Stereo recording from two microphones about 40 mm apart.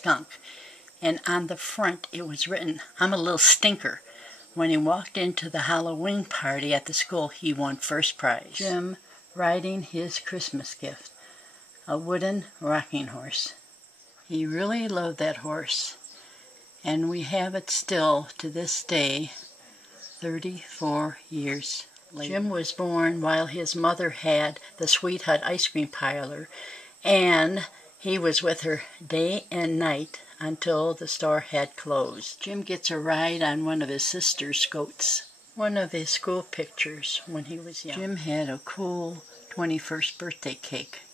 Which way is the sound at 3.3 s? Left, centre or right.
Left.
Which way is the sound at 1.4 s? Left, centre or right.
Left.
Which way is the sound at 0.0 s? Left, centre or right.
Centre.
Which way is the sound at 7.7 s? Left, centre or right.
Left.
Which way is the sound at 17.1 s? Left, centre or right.
Centre.